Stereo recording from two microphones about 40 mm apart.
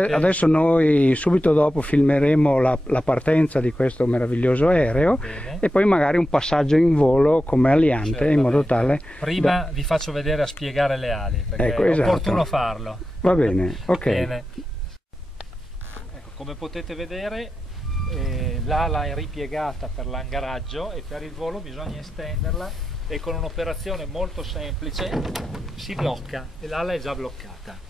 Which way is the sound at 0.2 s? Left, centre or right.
Left.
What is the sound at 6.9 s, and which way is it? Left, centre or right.
A man's voice, left.